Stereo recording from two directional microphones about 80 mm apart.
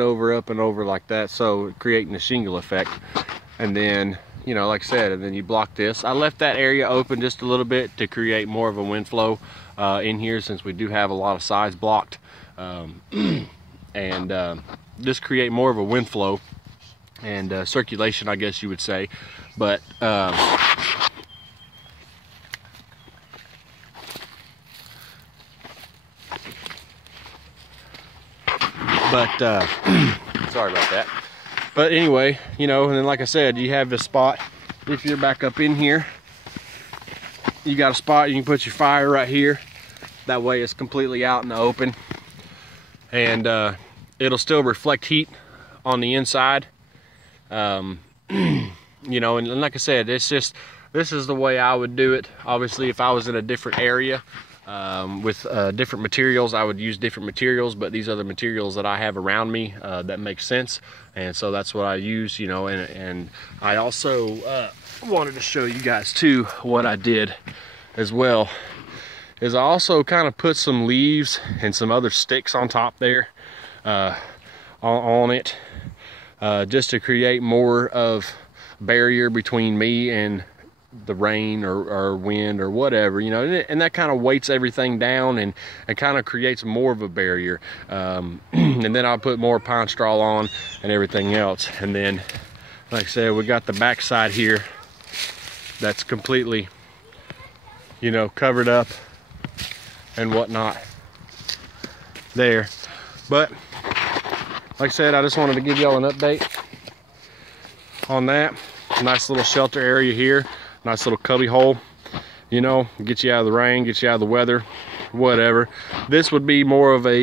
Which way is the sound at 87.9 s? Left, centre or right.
Centre.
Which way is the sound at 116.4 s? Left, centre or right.
Centre.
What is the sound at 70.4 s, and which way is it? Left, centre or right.
Speech, right.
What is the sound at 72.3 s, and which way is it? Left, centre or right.
Speech, right.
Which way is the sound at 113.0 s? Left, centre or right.
Right.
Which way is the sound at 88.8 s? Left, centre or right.
Right.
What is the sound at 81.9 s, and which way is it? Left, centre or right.
Speech, right.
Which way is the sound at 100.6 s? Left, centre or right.
Centre.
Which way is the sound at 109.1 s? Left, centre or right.
Right.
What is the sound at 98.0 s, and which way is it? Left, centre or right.
Speech, centre.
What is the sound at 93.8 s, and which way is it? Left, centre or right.
Speech, centre.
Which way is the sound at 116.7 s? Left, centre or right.
Right.